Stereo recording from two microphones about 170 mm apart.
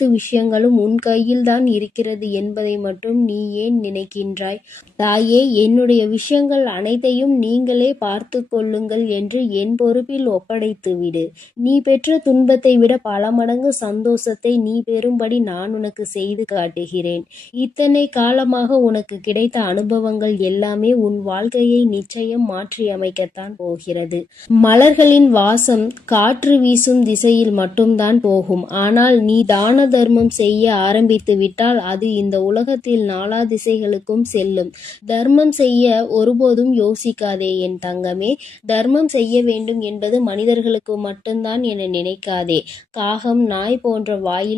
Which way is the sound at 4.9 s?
15° left (ahead or behind).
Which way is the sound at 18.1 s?
15° left (ahead or behind).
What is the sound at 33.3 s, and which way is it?
Speech, 15° left (ahead or behind).